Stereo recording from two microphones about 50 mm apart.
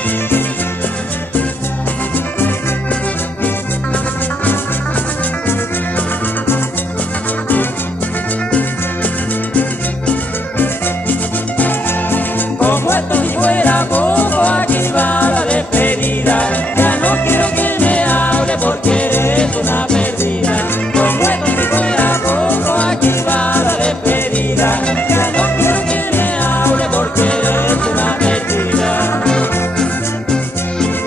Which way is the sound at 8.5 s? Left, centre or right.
Left.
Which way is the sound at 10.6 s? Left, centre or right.
Left.